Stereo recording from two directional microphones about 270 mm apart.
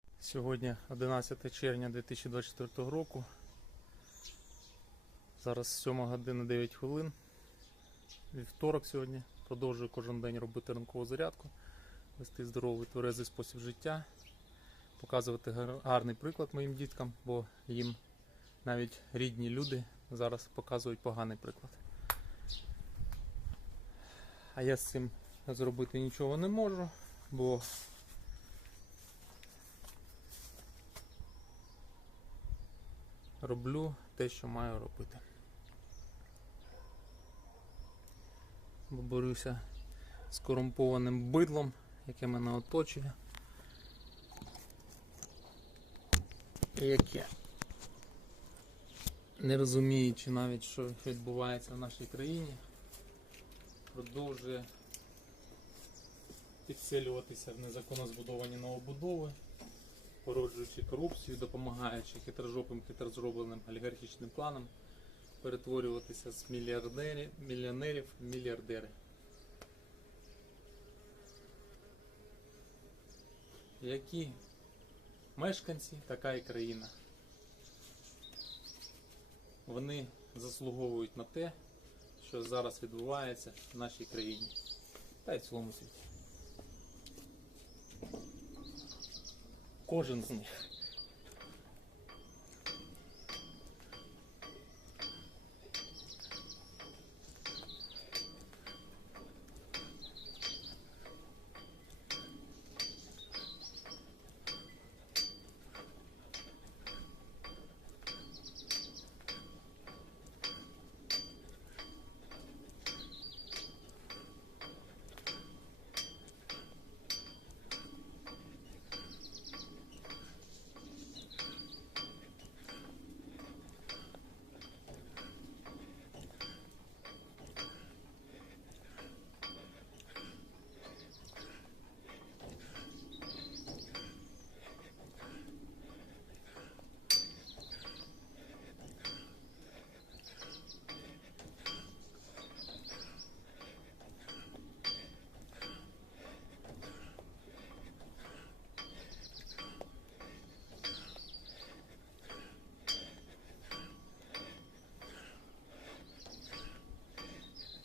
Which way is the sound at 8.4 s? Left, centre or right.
Centre.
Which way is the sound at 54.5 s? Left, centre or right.
Centre.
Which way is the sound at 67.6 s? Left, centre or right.
Centre.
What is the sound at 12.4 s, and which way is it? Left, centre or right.
Speech, centre.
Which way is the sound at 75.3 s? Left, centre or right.
Centre.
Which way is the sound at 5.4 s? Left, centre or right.
Centre.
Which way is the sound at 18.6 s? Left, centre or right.
Centre.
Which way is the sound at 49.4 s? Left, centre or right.
Centre.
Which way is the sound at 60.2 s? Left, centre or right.
Centre.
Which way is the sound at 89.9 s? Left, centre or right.
Centre.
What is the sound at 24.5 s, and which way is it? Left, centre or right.
Speech, centre.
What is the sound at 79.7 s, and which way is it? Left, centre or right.
Speech, centre.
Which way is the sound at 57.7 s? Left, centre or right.
Centre.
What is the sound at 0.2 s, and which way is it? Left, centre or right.
Speech, centre.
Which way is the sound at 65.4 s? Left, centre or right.
Centre.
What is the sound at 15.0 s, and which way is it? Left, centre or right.
Speech, centre.